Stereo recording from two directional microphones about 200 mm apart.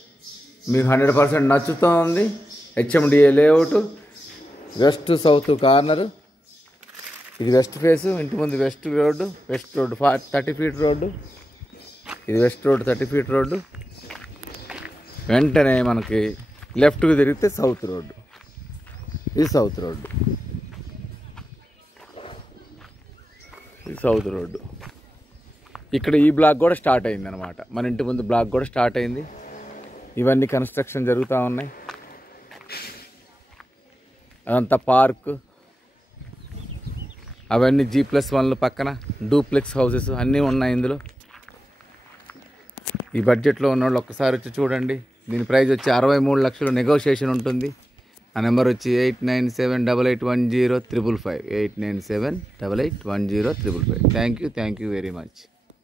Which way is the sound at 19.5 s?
20° left (ahead or behind).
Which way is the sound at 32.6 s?
50° left (ahead or behind).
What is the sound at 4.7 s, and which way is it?
A man's voice, 20° left (ahead or behind).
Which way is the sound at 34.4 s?
10° left (ahead or behind).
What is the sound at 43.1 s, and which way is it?
Speech, 5° left (ahead or behind).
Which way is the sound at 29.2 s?
40° left (ahead or behind).